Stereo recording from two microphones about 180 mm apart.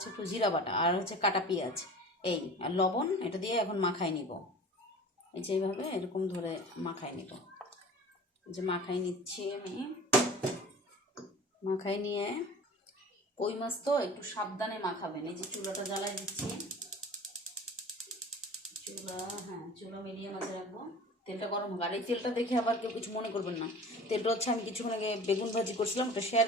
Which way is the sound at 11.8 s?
30° left (ahead or behind).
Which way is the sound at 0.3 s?
30° left (ahead or behind).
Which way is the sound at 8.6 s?
35° left (ahead or behind).